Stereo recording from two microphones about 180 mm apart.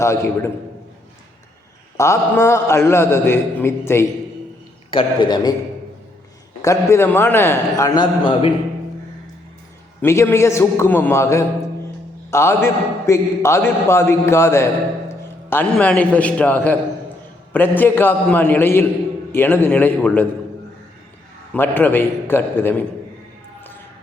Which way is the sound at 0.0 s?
15° left (ahead or behind).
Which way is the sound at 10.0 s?
15° left (ahead or behind).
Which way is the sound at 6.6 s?
15° left (ahead or behind).